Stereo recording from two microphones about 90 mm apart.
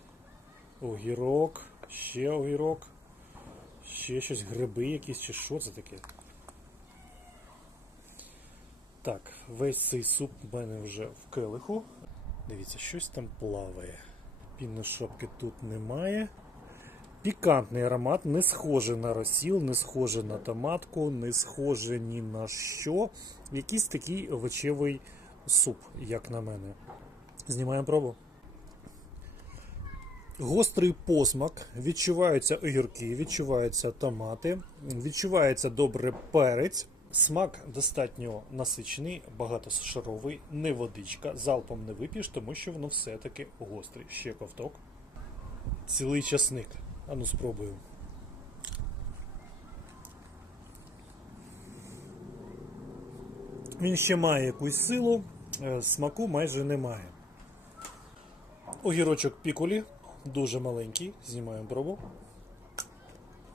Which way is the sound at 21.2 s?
35° right (ahead or behind).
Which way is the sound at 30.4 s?
35° right (ahead or behind).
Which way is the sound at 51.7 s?
30° right (ahead or behind).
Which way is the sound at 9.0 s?
20° right (ahead or behind).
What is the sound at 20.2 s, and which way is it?
Speech, 20° right (ahead or behind).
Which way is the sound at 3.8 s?
20° right (ahead or behind).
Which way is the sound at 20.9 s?
35° right (ahead or behind).